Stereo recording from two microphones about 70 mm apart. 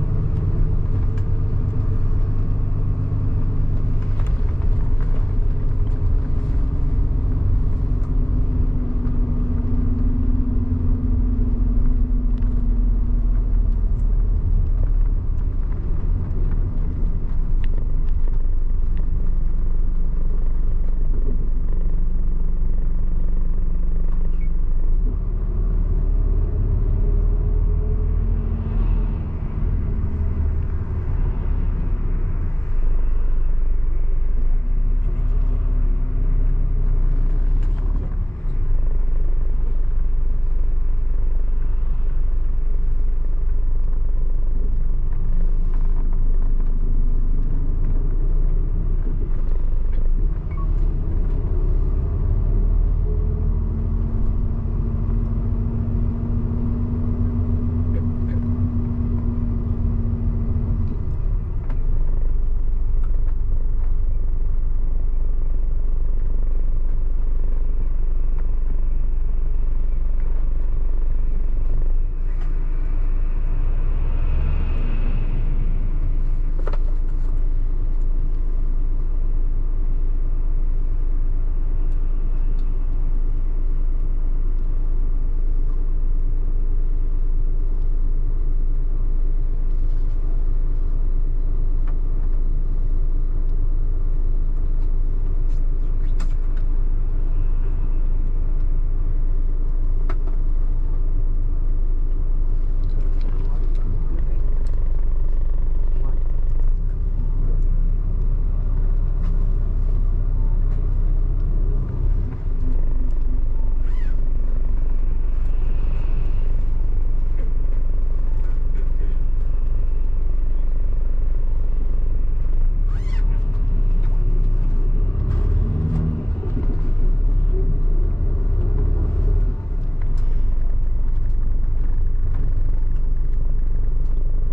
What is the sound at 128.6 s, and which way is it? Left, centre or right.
Vehicle, centre.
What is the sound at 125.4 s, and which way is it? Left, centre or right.
Vehicle, centre.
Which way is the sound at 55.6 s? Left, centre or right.
Left.